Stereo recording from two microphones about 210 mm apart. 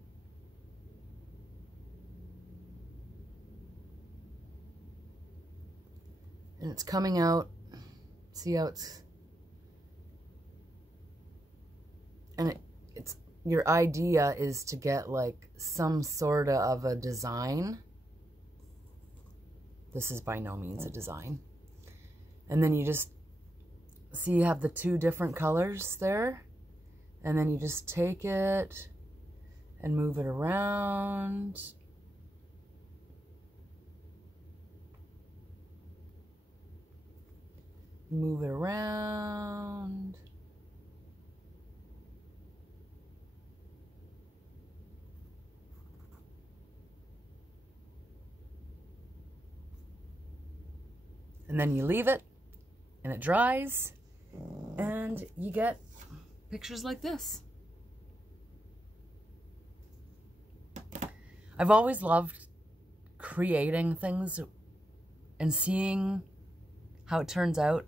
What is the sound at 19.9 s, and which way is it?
Speech, 10° right (ahead or behind).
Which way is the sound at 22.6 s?
10° right (ahead or behind).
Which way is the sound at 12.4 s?
15° right (ahead or behind).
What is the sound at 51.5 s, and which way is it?
A woman's voice, 10° right (ahead or behind).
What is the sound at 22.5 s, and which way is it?
Speech, 15° right (ahead or behind).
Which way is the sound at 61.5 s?
5° right (ahead or behind).